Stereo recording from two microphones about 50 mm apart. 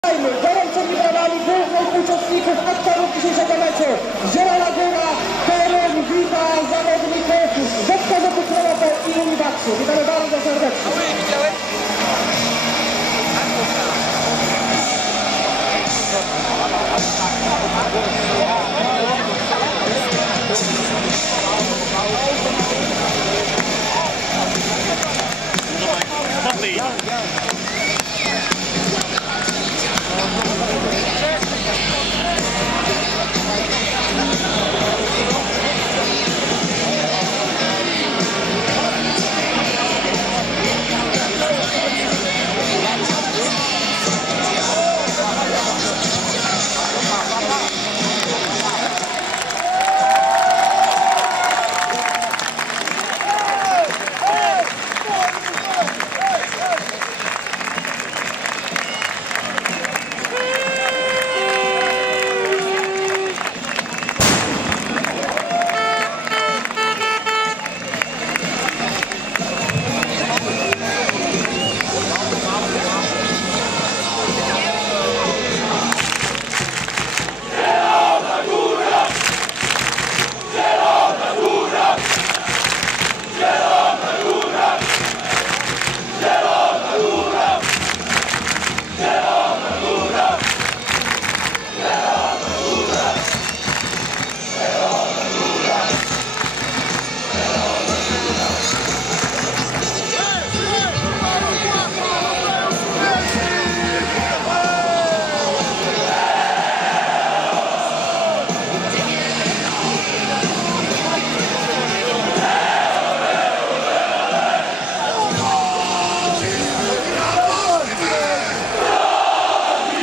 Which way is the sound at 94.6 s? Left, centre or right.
Centre.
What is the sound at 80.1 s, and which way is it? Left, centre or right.
Crowd, centre.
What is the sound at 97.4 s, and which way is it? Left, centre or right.
Music, centre.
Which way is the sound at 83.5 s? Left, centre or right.
Centre.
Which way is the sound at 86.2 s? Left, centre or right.
Centre.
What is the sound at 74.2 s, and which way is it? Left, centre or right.
Music, right.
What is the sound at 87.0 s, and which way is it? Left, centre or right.
Crowd, right.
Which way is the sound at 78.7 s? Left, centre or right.
Centre.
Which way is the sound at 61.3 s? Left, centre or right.
Right.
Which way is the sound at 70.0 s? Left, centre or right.
Left.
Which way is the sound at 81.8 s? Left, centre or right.
Centre.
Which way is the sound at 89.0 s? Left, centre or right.
Centre.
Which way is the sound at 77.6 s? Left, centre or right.
Centre.